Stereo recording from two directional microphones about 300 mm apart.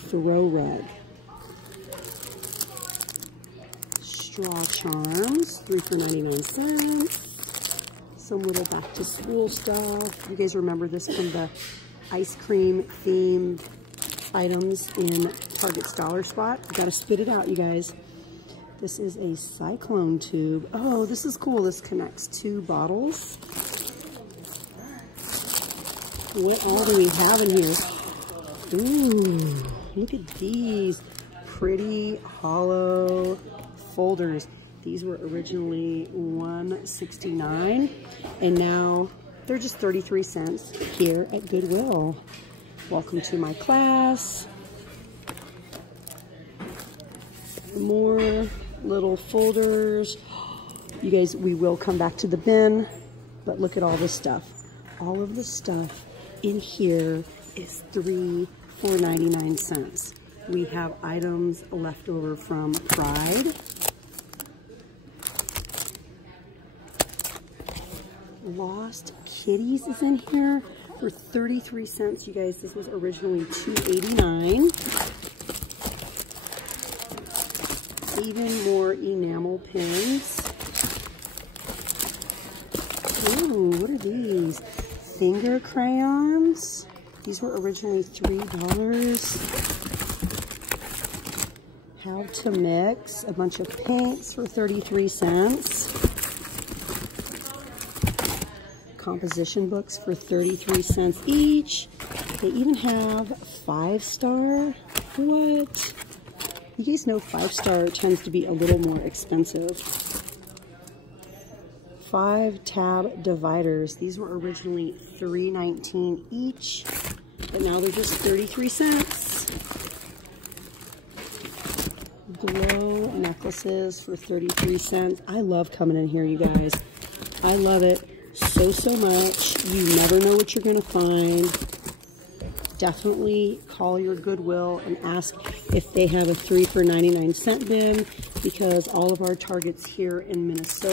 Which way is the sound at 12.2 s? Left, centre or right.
Centre.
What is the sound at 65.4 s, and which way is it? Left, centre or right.
Crumpling, centre.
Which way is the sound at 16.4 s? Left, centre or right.
Right.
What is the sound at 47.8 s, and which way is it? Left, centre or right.
Speech, right.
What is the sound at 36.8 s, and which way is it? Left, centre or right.
Speech, centre.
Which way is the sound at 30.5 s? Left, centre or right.
Centre.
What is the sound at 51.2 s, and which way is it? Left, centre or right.
Speech, centre.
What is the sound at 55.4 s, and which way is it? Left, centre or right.
A woman's voice, centre.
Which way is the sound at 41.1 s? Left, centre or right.
Right.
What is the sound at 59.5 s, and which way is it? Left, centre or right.
Speech, centre.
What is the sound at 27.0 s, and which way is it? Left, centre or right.
Speech, centre.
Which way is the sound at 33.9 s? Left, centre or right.
Centre.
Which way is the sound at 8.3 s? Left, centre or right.
Centre.